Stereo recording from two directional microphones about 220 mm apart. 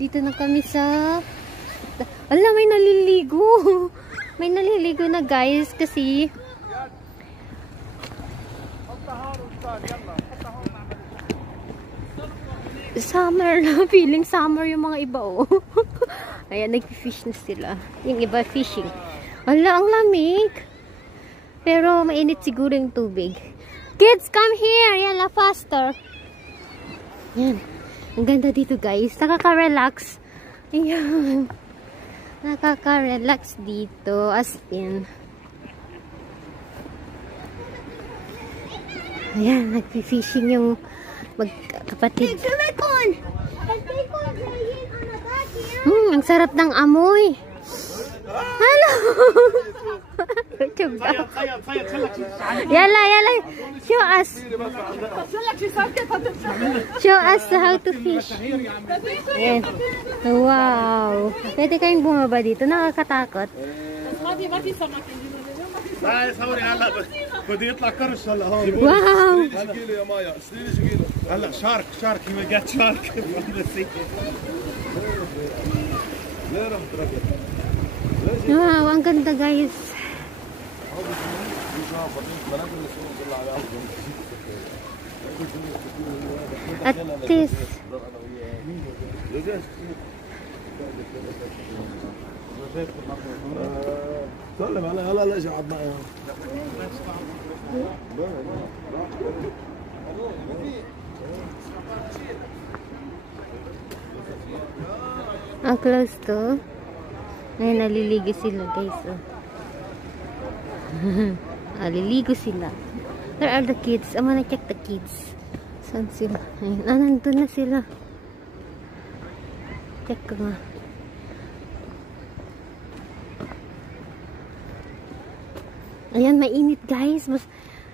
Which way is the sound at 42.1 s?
5° right (ahead or behind).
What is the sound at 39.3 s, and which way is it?
Speech, 10° right (ahead or behind).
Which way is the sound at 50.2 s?
10° right (ahead or behind).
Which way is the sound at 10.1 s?
40° left (ahead or behind).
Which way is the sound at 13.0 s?
Centre (ahead or behind).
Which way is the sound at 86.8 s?
Centre (ahead or behind).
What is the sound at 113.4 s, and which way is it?
A woman's voice, 5° right (ahead or behind).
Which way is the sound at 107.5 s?
10° right (ahead or behind).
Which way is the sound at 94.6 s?
40° right (ahead or behind).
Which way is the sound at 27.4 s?
15° right (ahead or behind).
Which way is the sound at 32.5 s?
15° right (ahead or behind).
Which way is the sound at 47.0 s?
20° right (ahead or behind).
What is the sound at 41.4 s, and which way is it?
Speech, 20° right (ahead or behind).